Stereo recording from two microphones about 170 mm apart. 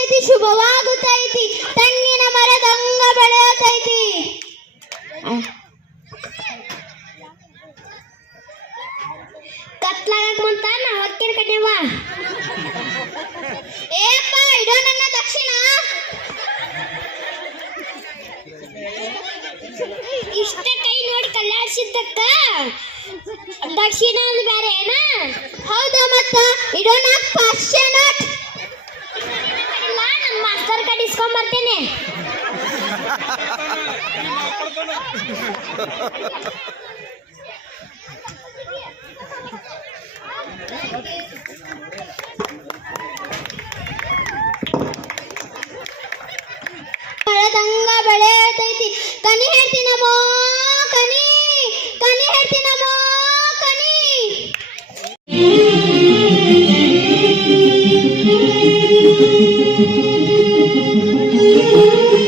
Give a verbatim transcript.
ಶುಭವಾಗುತ್ತೈತಿ, ತೆಂಗಿನ ಮರದಂಗ ಬೆಳೆಯತೈತಿ. ಕತ್ಲಾಗಕ್ ಮುಂತ ನಾ ಹೊಕ್ಕಿನ ಕಣ್ಯವ್ವ. ಏಪ್ಪ ಇಡೋ ನನ್ನ ದಕ್ಷಿಣ. ಇಷ್ಟ ಕೈ ನೋಡಿ ಕಲ್ಯಾಣಿಸಿದ್ದಕ್ಕ ದಕ್ಷಿಣ ಅಂದ್ರೆ ಬೇರೆ ಏನ? ಹೌದಾ ಮತ್ತ ಇಡೋ ನಾಲ್ಕು ಪಾಶ್ಯ ನೋಟ್. ಇಲ್ಲ ನಮ್ಮ ಮಾಸ್ತರ್ ಕಡೆ ಇಸ್ಕೊಂಡ್ ಬರ್ತೇನೆ. ಮರದಂಗ ಬೆಳೆಯತೈತಿ, ಕನಿ ಹೇಳ್ತೀನಮ್ಮೋ ಕನಿ, ಕನಿ ಹೇಳ್ತೀನಮ್ಮೋ ಕನಿ.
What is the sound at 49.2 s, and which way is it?
Child singing, 20° right (ahead or behind).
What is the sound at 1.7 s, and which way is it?
Child singing, 20° right (ahead or behind).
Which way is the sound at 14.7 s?
20° right (ahead or behind).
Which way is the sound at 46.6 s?
70° left (ahead or behind).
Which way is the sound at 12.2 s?
90° left.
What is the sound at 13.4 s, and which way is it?
Laughter, 25° right (ahead or behind).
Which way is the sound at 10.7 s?
10° left (ahead or behind).